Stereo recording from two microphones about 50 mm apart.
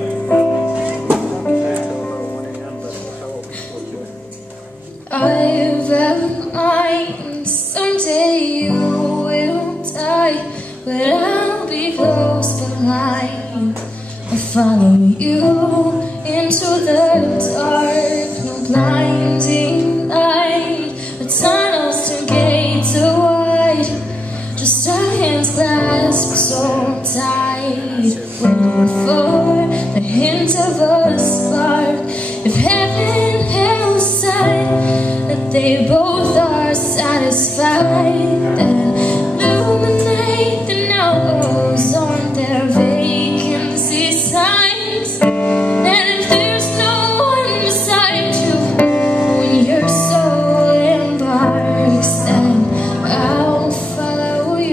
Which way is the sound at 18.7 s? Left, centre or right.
Left.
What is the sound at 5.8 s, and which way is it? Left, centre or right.
Female singing, left.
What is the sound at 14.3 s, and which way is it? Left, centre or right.
Music, left.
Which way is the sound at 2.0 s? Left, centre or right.
Left.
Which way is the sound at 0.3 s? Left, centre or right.
Left.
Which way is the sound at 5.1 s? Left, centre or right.
Left.